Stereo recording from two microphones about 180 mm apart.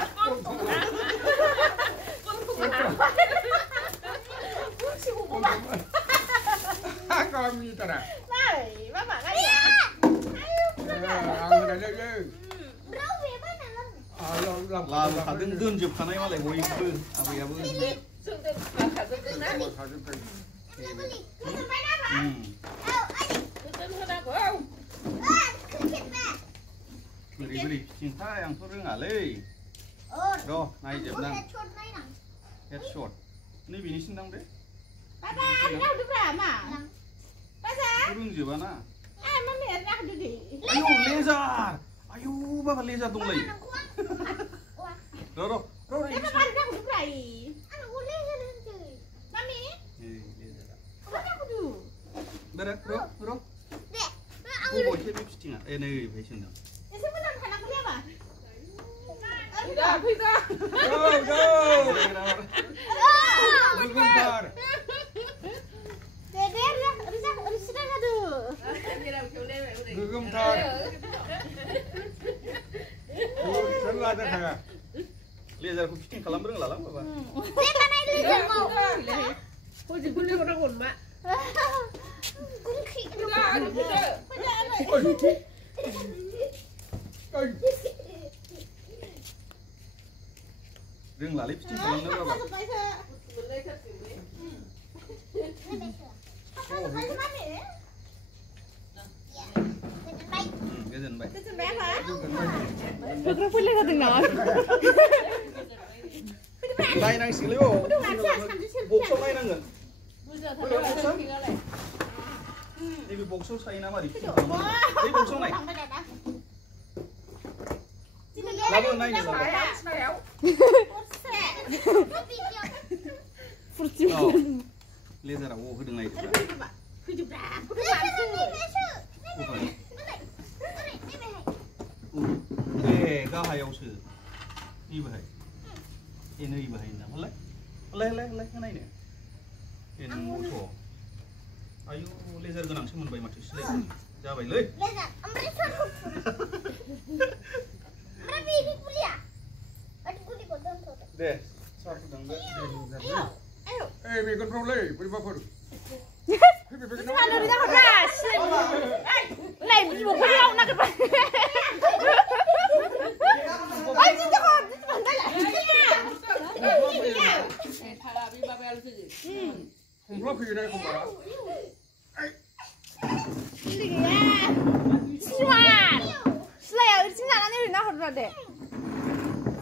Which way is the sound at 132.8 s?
5° right (ahead or behind).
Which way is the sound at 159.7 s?
10° left (ahead or behind).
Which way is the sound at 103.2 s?
35° left (ahead or behind).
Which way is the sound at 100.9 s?
5° right (ahead or behind).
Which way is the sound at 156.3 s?
10° left (ahead or behind).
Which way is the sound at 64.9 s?
45° left (ahead or behind).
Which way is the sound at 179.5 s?
15° left (ahead or behind).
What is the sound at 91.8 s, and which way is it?
A child's voice, 25° left (ahead or behind).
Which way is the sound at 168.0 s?
30° left (ahead or behind).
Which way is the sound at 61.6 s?
35° left (ahead or behind).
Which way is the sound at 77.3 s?
30° left (ahead or behind).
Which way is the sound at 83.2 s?
25° left (ahead or behind).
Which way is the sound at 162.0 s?
10° left (ahead or behind).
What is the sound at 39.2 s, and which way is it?
Children playing, 30° left (ahead or behind).